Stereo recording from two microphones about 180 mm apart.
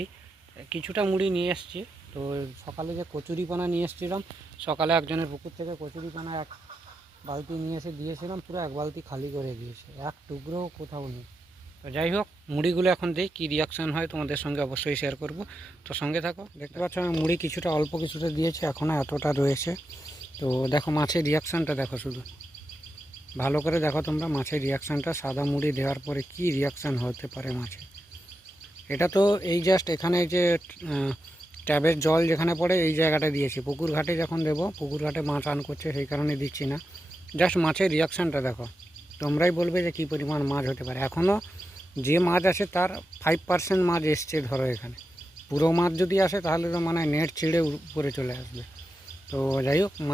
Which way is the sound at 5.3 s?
30° right (ahead or behind).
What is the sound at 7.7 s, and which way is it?
Speech, 20° right (ahead or behind).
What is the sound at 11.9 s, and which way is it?
Speech, centre (ahead or behind).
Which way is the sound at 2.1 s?
20° right (ahead or behind).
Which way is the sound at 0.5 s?
5° right (ahead or behind).